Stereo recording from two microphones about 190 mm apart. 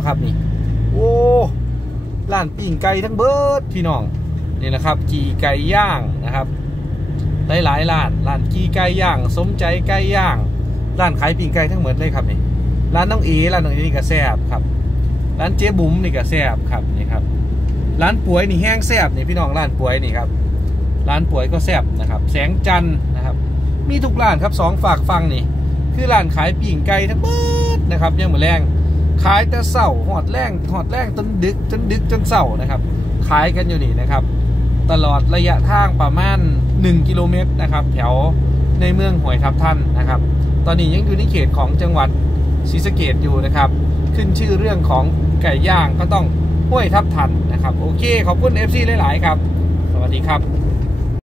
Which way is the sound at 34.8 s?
5° left (ahead or behind).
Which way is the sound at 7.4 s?
Centre (ahead or behind).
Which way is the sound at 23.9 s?
Centre (ahead or behind).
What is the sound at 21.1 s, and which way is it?
Speech, 5° left (ahead or behind).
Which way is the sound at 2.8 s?
15° left (ahead or behind).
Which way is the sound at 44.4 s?
5° left (ahead or behind).